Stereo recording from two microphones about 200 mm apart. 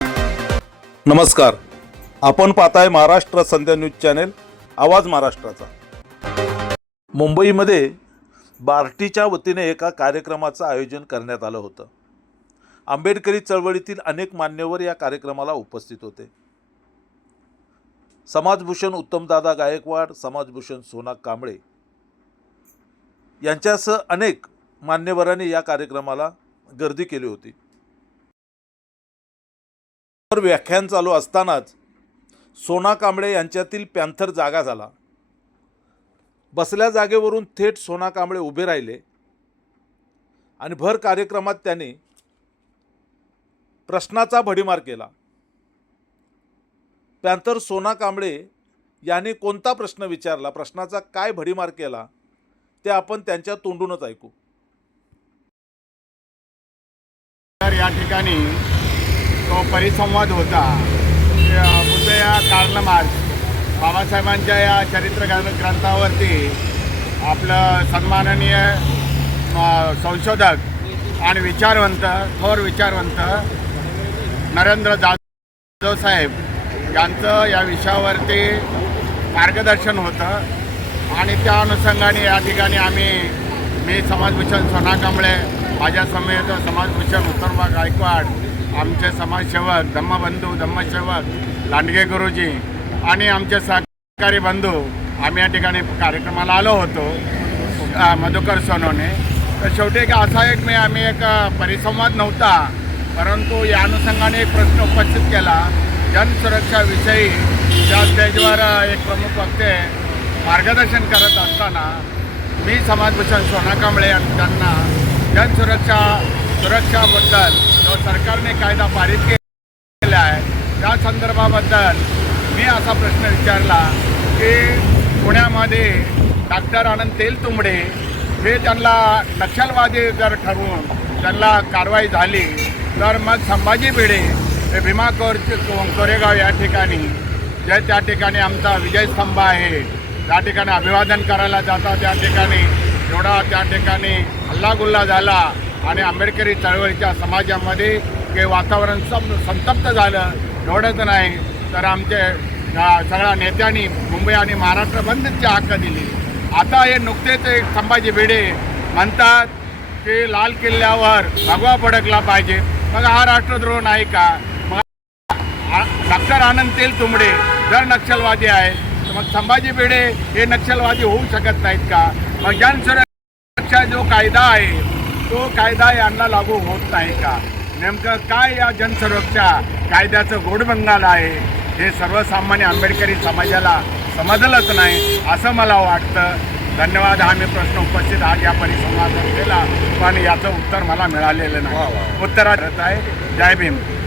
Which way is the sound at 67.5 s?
5° left (ahead or behind).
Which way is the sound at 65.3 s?
5° left (ahead or behind).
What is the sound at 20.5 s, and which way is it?
Speech, centre (ahead or behind).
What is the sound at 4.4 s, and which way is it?
Music, centre (ahead or behind).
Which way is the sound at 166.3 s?
Centre (ahead or behind).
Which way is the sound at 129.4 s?
Centre (ahead or behind).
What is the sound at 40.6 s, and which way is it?
A man's voice, 5° left (ahead or behind).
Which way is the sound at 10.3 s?
10° right (ahead or behind).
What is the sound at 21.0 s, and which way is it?
A man's voice, 10° right (ahead or behind).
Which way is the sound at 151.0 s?
Centre (ahead or behind).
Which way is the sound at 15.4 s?
15° right (ahead or behind).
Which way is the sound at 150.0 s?
Centre (ahead or behind).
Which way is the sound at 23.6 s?
10° right (ahead or behind).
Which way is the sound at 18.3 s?
10° right (ahead or behind).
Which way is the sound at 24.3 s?
10° right (ahead or behind).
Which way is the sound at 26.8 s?
10° right (ahead or behind).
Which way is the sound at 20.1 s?
15° right (ahead or behind).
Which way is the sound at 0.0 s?
Centre (ahead or behind).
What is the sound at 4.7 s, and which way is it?
Speech, 15° left (ahead or behind).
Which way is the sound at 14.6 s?
5° left (ahead or behind).